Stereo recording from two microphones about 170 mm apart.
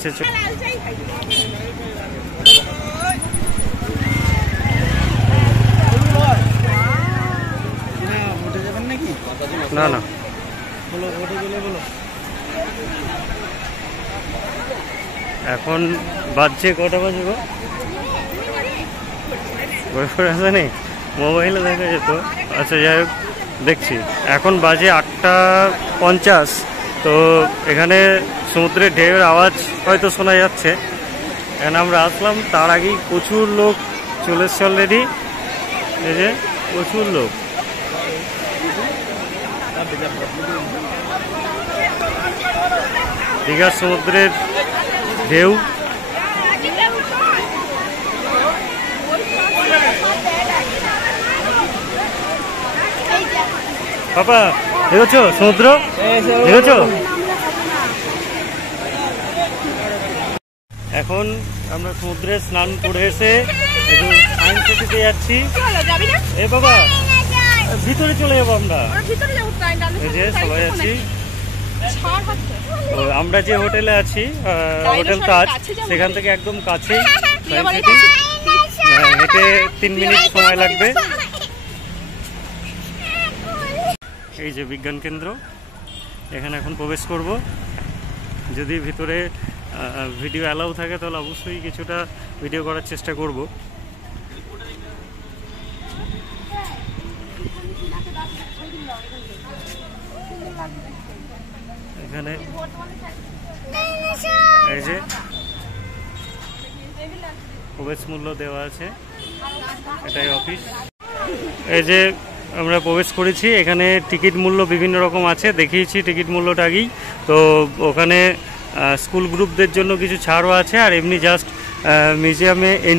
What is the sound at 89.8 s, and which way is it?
Speech, centre (ahead or behind).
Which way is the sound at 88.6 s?
10° right (ahead or behind).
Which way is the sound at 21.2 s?
5° left (ahead or behind).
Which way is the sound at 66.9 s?
10° left (ahead or behind).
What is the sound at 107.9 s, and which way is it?
Speech, 5° right (ahead or behind).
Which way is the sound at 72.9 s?
15° left (ahead or behind).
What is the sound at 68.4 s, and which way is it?
Speech, 35° left (ahead or behind).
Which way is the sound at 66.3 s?
35° left (ahead or behind).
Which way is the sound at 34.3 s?
20° right (ahead or behind).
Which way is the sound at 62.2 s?
15° left (ahead or behind).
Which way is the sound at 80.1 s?
5° left (ahead or behind).